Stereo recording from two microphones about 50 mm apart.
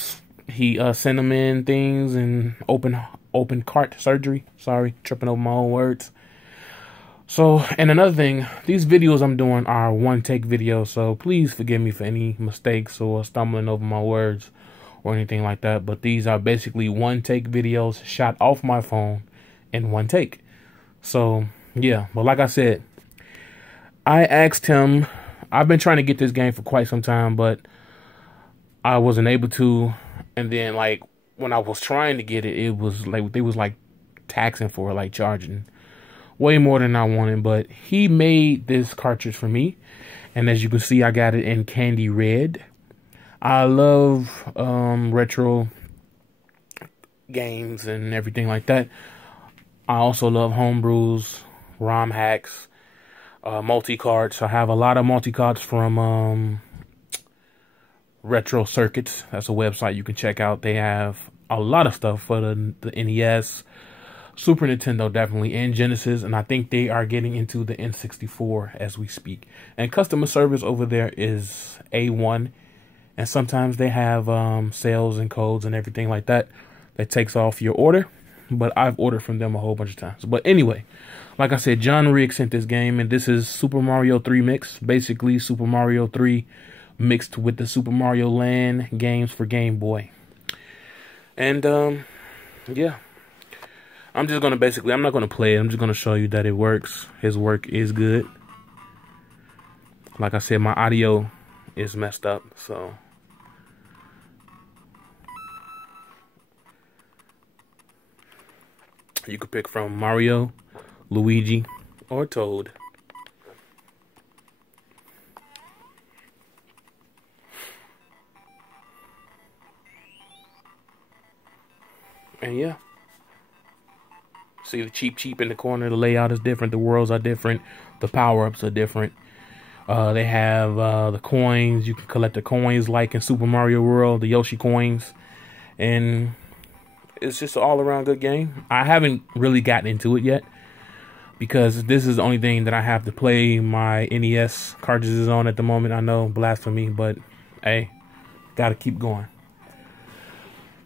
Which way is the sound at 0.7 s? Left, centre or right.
Left.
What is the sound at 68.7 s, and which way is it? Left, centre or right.
Speech, left.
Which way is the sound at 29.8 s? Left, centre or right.
Left.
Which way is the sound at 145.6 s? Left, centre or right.
Left.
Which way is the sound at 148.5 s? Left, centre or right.
Left.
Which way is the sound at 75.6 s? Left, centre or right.
Centre.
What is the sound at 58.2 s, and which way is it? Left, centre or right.
Speech, left.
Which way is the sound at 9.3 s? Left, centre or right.
Left.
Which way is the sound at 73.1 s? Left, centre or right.
Left.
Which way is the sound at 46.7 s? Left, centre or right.
Left.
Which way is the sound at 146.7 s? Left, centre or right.
Left.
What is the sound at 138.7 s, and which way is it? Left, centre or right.
Speech, left.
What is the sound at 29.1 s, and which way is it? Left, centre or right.
Speech, left.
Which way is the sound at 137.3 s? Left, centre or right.
Left.